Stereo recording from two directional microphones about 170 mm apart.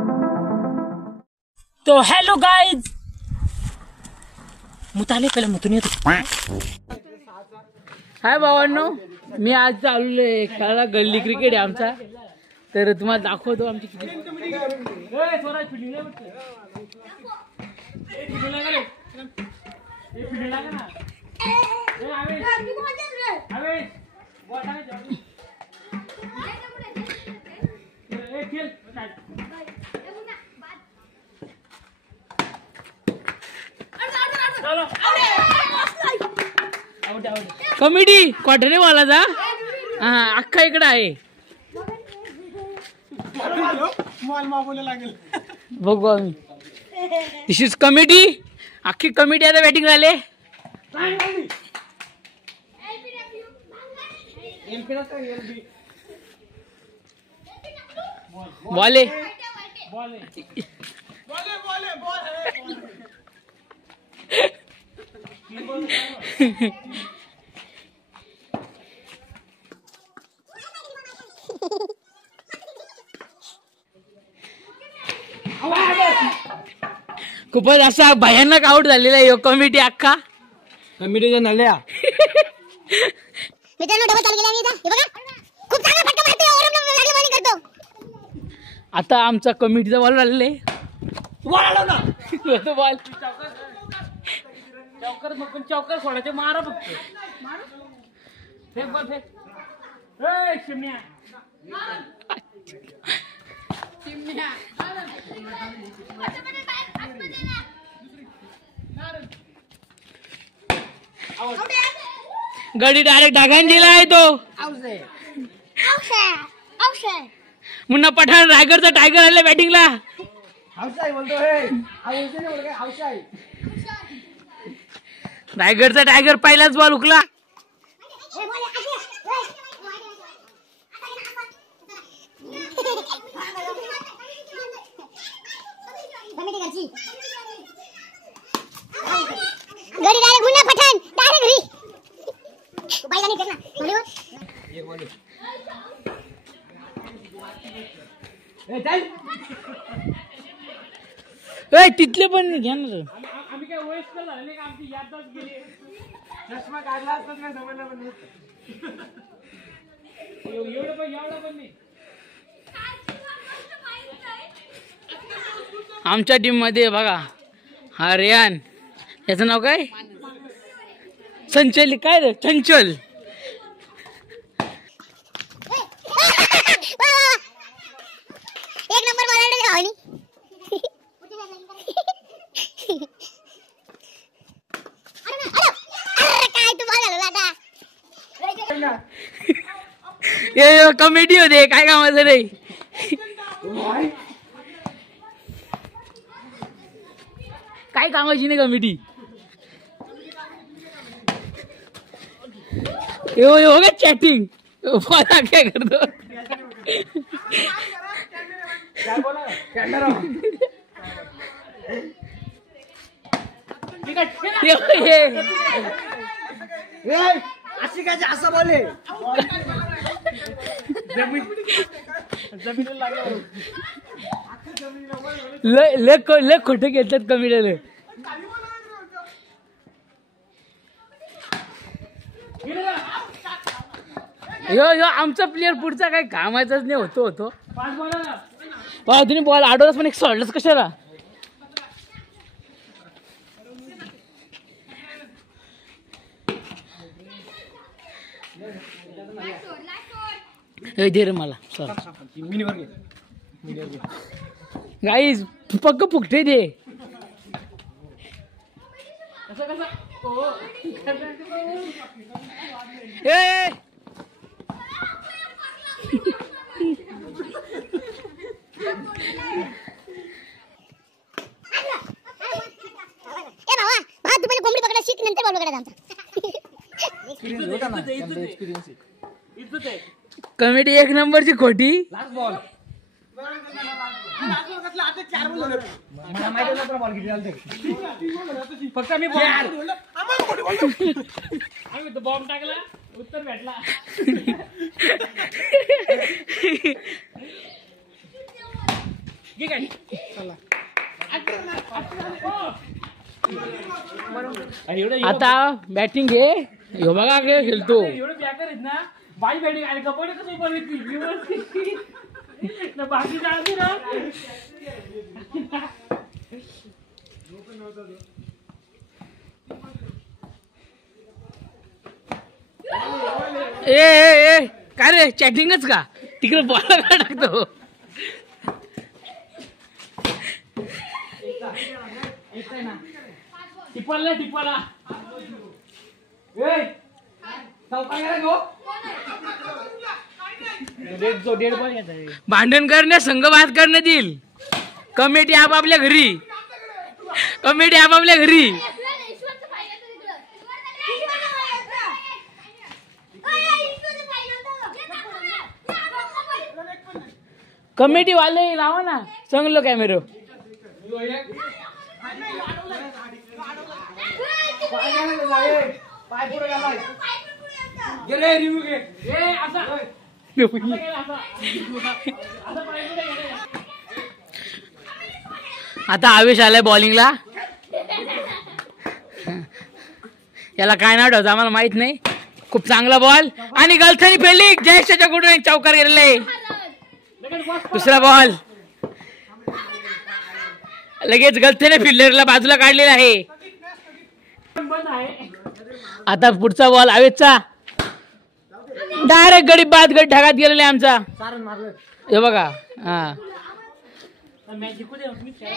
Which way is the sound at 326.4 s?
40° right (ahead or behind).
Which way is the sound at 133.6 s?
10° right (ahead or behind).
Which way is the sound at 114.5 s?
Centre (ahead or behind).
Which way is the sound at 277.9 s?
25° left (ahead or behind).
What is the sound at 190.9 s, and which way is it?
A man's voice, 15° right (ahead or behind).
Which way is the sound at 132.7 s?
35° right (ahead or behind).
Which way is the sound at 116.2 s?
10° right (ahead or behind).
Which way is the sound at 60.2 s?
10° right (ahead or behind).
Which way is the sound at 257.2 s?
30° right (ahead or behind).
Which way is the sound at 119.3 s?
35° right (ahead or behind).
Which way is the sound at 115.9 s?
30° right (ahead or behind).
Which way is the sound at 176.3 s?
10° right (ahead or behind).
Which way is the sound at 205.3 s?
70° right (ahead or behind).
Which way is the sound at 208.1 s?
15° right (ahead or behind).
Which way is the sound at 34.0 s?
90° left.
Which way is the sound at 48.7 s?
15° right (ahead or behind).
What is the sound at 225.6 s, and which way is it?
Speech, 10° left (ahead or behind).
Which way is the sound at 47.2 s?
15° right (ahead or behind).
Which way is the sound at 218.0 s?
90° right.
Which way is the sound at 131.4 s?
Centre (ahead or behind).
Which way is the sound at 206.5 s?
40° right (ahead or behind).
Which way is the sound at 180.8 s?
5° left (ahead or behind).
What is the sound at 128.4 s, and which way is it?
A woman's voice, 30° right (ahead or behind).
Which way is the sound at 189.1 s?
10° right (ahead or behind).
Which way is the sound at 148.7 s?
55° right (ahead or behind).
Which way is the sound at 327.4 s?
20° right (ahead or behind).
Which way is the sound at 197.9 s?
15° right (ahead or behind).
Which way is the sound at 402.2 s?
Centre (ahead or behind).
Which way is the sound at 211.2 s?
20° right (ahead or behind).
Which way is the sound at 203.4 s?
25° right (ahead or behind).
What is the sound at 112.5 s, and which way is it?
A man's voice, 30° right (ahead or behind).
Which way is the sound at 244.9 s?
5° right (ahead or behind).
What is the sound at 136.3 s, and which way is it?
A child's voice, 25° right (ahead or behind).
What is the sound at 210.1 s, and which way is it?
Speech, 15° right (ahead or behind).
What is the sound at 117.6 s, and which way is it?
A woman's voice, 20° right (ahead or behind).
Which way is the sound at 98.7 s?
90° left.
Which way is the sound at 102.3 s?
50° right (ahead or behind).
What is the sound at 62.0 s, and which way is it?
Speech, 15° right (ahead or behind).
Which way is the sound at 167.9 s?
Centre (ahead or behind).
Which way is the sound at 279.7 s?
35° right (ahead or behind).